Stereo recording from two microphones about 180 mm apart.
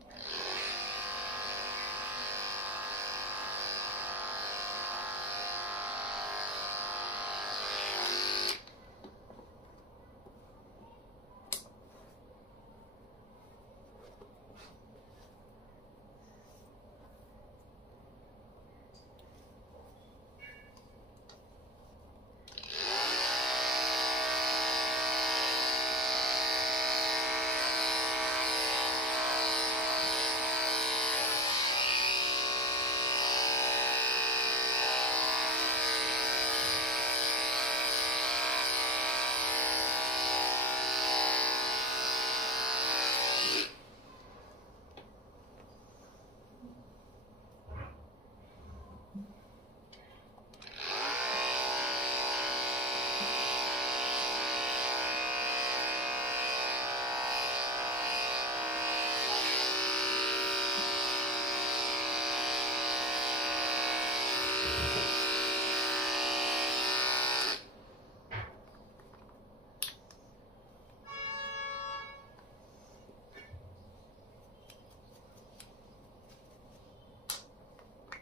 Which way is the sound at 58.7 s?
15° right (ahead or behind).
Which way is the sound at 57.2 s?
Centre (ahead or behind).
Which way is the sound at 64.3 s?
5° left (ahead or behind).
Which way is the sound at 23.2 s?
Centre (ahead or behind).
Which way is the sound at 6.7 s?
10° right (ahead or behind).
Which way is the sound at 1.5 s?
10° right (ahead or behind).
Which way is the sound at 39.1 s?
5° left (ahead or behind).